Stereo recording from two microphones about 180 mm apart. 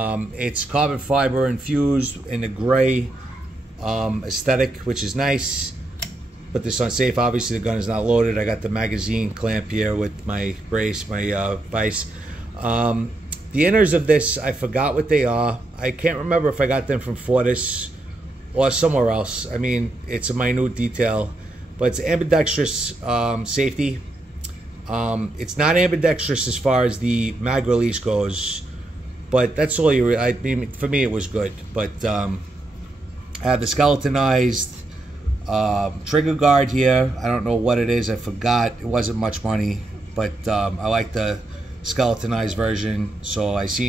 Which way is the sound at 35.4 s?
Centre (ahead or behind).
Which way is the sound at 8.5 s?
5° right (ahead or behind).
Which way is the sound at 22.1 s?
5° right (ahead or behind).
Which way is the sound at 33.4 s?
5° right (ahead or behind).